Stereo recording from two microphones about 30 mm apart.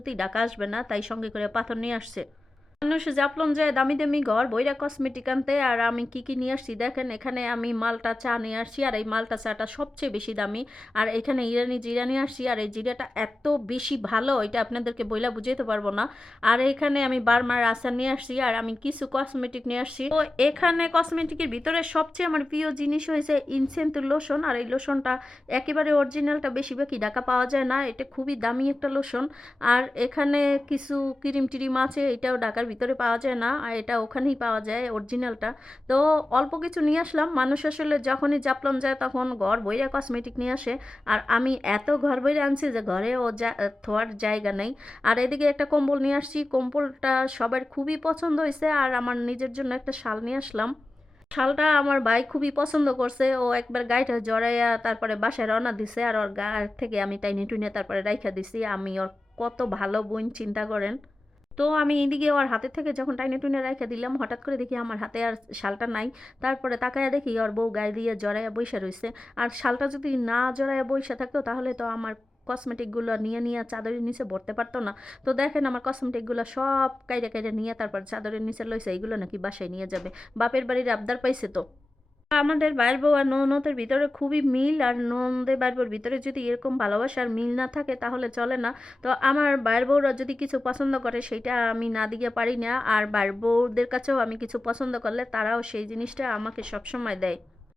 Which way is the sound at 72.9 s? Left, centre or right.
Right.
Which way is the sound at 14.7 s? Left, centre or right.
Right.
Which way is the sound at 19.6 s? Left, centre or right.
Right.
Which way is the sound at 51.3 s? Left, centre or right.
Centre.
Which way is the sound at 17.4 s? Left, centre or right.
Right.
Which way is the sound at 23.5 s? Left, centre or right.
Right.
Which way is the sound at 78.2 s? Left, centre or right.
Right.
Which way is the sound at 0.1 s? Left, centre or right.
Right.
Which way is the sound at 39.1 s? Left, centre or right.
Right.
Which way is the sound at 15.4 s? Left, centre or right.
Centre.